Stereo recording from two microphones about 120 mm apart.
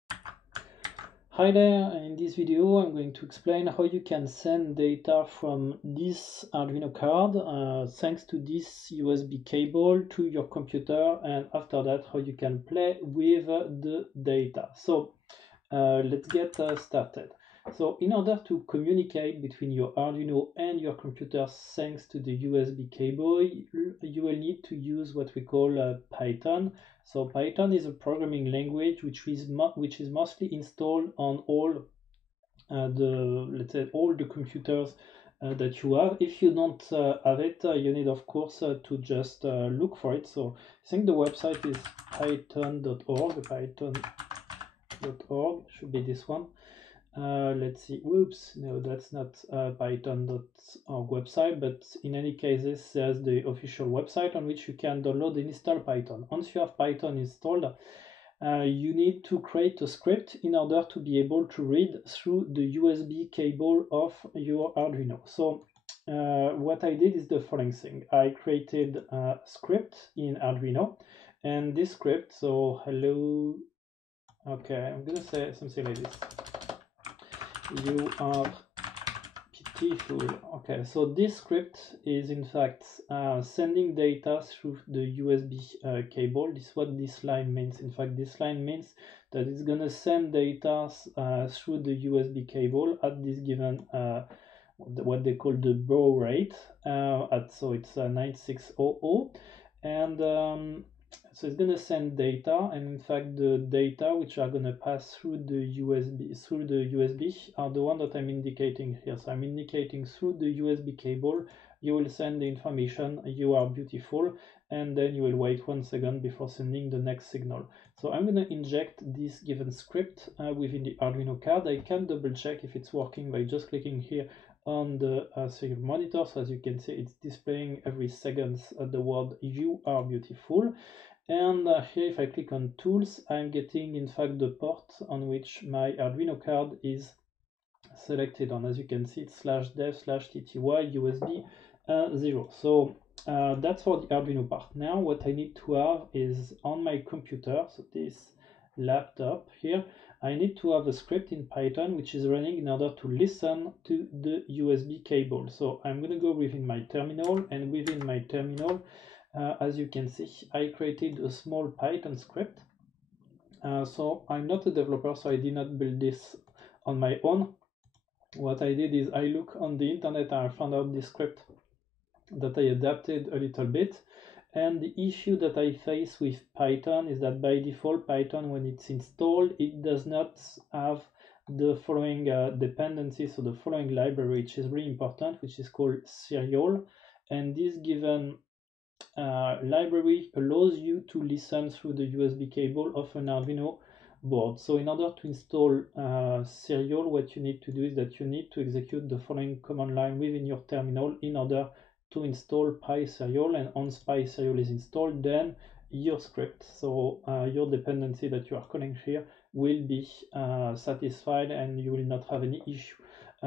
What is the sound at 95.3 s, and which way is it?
Speech, 35° right (ahead or behind).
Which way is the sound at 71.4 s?
35° right (ahead or behind).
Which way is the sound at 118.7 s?
35° right (ahead or behind).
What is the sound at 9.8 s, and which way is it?
Speech, 35° right (ahead or behind).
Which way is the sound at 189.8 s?
35° right (ahead or behind).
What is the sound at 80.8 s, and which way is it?
Speech, 35° right (ahead or behind).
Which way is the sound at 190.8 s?
35° right (ahead or behind).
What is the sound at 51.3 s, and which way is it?
Speech, 35° right (ahead or behind).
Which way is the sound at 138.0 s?
30° right (ahead or behind).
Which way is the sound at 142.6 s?
25° right (ahead or behind).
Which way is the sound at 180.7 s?
30° right (ahead or behind).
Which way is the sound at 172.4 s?
35° right (ahead or behind).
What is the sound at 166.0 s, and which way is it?
Speech, 40° right (ahead or behind).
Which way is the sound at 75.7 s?
35° right (ahead or behind).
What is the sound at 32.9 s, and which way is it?
Speech, 35° right (ahead or behind).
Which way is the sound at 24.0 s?
30° right (ahead or behind).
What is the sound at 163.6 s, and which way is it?
Speech, 35° right (ahead or behind).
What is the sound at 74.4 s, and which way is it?
Speech, 30° right (ahead or behind).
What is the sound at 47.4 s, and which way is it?
Speech, 35° right (ahead or behind).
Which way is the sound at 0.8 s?
35° right (ahead or behind).